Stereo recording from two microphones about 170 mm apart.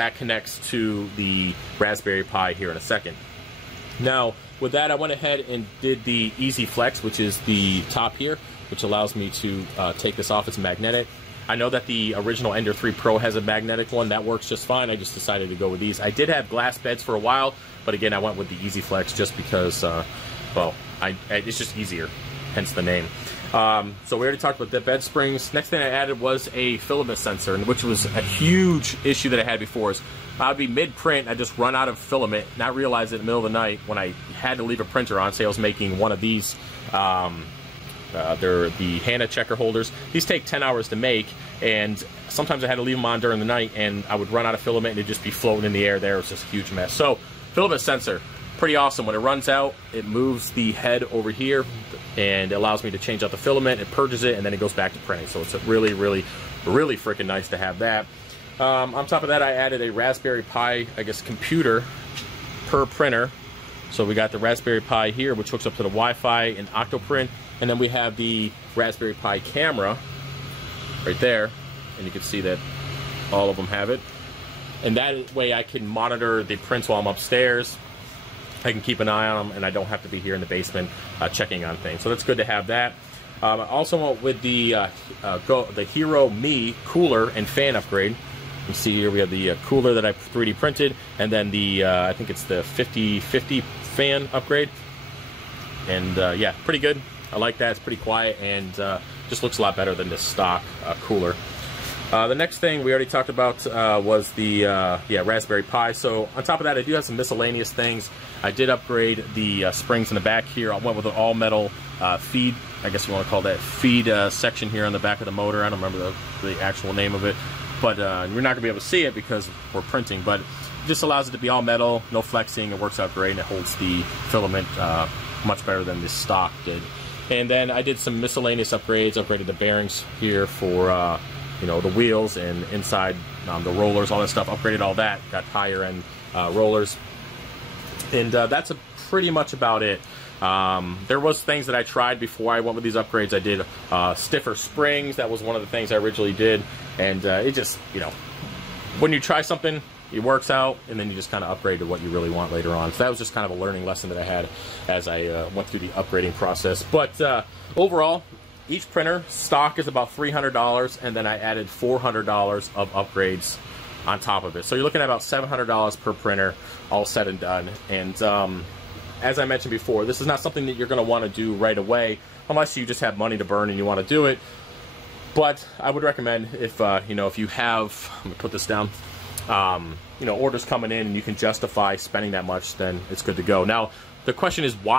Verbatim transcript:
that connects to the Raspberry Pi here in a second. Now, with that, I went ahead and did the Easy Flex, which is the top here, which allows me to uh, take this off. It's magnetic. I know that the original Ender three Pro has a magnetic one. That works just fine. I just decided to go with these. I did have glass beds for a while, but again, I went with the Easy Flex just because, uh, well, I, it's just easier, hence the name. Um, so we already talked about the bed springs. Next thing I added was a filament sensor, which was a huge issue that I had before. Is I'd be mid-print, I'd just run out of filament, not realize it in the middle of the night when I had to leave a printer on. Say I was making one of these, um, uh, they're the Hanna checker holders. These take ten hours to make, and sometimes I had to leave them on during the night, and I would run out of filament and it'd just be floating in the air there. It was just a huge mess. So, filament sensor, pretty awesome. When it runs out, it moves the head over here, and it allows me to change out the filament. It purges it, and then it goes back to printing. So it's a really, really, really freaking nice to have that. Um, on top of that, I added a Raspberry Pi, I guess, computer per printer. So we got the Raspberry Pi here, which hooks up to the Wi-Fi and Octoprint, and then we have the Raspberry Pi camera right there, and you can see that all of them have it. And that way I can monitor the prints while I'm upstairs. I can keep an eye on them, and I don't have to be here in the basement uh, checking on things. So that's good to have that. Um, I also went with the uh, uh, Go, the Hero Me cooler and fan upgrade. You can see here we have the uh, cooler that I three D printed, and then the uh, I think it's the fifty fifty fan upgrade. And uh, yeah, pretty good. I like that. It's pretty quiet and uh, just looks a lot better than this stock uh, cooler. Uh, the next thing we already talked about uh, was the uh, yeah Raspberry Pi. So on top of that, I do have some miscellaneous things. I did upgrade the uh, springs in the back here. I went with an all metal uh, feed. I guess you want to call that feed uh, section here on the back of the motor. I don't remember the, the actual name of it, but uh, you're not going to be able to see it because we're printing. But it just allows it to be all metal, no flexing. It works out great, and it holds the filament uh, much better than this stock did. And then I did some miscellaneous upgrades. Upgraded the bearings here for uh, you know, the wheels and inside um, the rollers, all that stuff. Upgraded all that. Got higher end uh, rollers, and uh, that's a pretty much about it. Um, there was things that I tried before I went with these upgrades. I did uh, stiffer springs. That was one of the things I originally did, and uh, it just, you know, when you try something, it works out, and then you just kind of upgrade to what you really want later on. So that was just kind of a learning lesson that I had as I uh, went through the upgrading process. But uh, overall, each printer stock is about three hundred dollars, and then I added four hundred dollars of upgrades on top of it. So you're looking at about seven hundred dollars per printer, all said and done. And um, as I mentioned before, this is not something that you're going to want to do right away, unless you just have money to burn and you want to do it. But I would recommend if uh, you know, if you have, let me put this down. Um, you know, orders coming in and you can justify spending that much, then it's good to go. Now, the question is why.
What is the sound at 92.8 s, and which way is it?
Speech, centre (ahead or behind).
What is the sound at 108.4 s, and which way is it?
Speech, 5° left (ahead or behind).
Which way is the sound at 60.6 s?
5° left (ahead or behind).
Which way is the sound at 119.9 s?
20° left (ahead or behind).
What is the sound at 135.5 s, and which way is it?
Speech, 25° left (ahead or behind).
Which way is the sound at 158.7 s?
15° left (ahead or behind).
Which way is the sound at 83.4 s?
20° left (ahead or behind).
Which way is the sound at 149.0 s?
5° left (ahead or behind).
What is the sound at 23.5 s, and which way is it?
Speech, 15° left (ahead or behind).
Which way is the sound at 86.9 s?
5° left (ahead or behind).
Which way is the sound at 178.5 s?
15° right (ahead or behind).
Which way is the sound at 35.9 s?
25° left (ahead or behind).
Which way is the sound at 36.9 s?
15° left (ahead or behind).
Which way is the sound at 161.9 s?
15° left (ahead or behind).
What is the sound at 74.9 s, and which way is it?
Speech, 35° right (ahead or behind).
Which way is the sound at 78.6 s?
Centre (ahead or behind).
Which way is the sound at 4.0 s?
25° left (ahead or behind).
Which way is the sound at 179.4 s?
10° left (ahead or behind).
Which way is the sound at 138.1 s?
20° left (ahead or behind).